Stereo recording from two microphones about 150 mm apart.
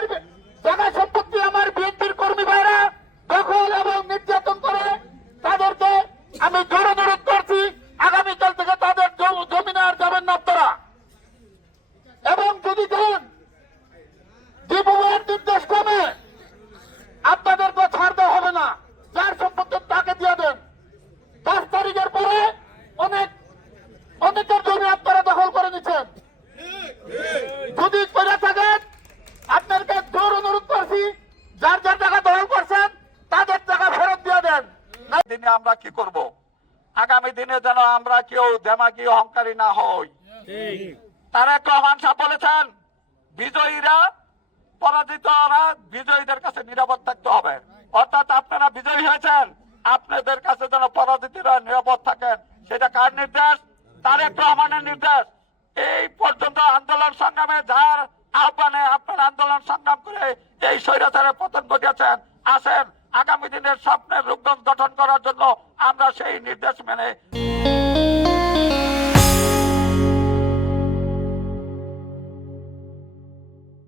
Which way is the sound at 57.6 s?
45° right (ahead or behind).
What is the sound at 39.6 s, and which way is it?
A man's voice, 45° right (ahead or behind).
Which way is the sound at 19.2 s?
10° right (ahead or behind).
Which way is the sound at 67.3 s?
Centre (ahead or behind).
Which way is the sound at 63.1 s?
40° right (ahead or behind).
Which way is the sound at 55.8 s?
40° right (ahead or behind).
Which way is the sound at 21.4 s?
Centre (ahead or behind).